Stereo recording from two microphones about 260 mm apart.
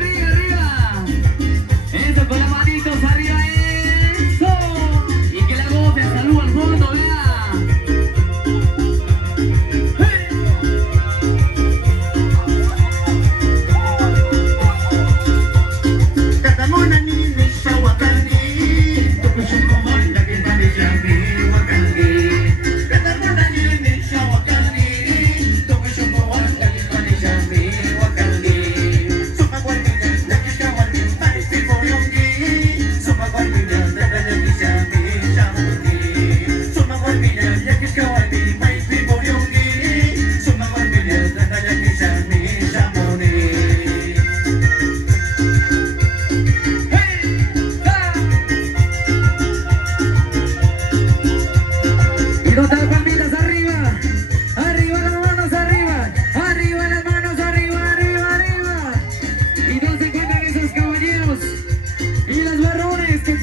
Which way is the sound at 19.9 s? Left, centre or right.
Right.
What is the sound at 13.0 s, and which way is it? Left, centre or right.
Music, right.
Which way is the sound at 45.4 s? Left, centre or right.
Centre.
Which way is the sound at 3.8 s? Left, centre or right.
Right.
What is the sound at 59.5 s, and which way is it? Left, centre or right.
Music, right.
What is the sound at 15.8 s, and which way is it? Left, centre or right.
Music, centre.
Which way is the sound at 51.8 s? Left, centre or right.
Centre.